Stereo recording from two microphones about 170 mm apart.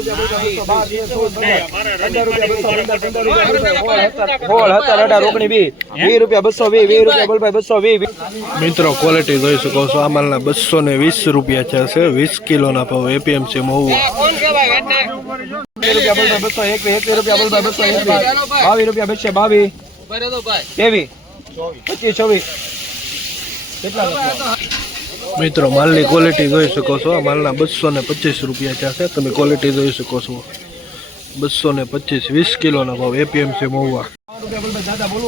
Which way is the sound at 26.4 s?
10° right (ahead or behind).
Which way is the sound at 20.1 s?
25° right (ahead or behind).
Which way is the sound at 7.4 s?
Centre (ahead or behind).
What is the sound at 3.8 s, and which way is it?
Speech, 35° right (ahead or behind).